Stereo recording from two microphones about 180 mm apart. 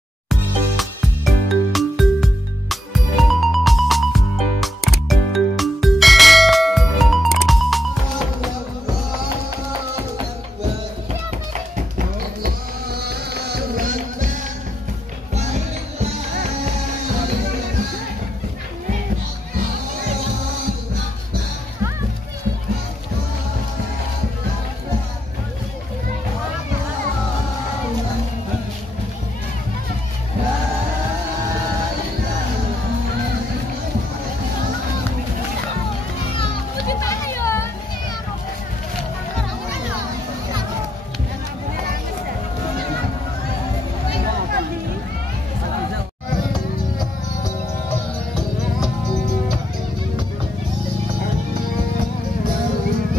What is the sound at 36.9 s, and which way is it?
Hubbub, 15° left (ahead or behind).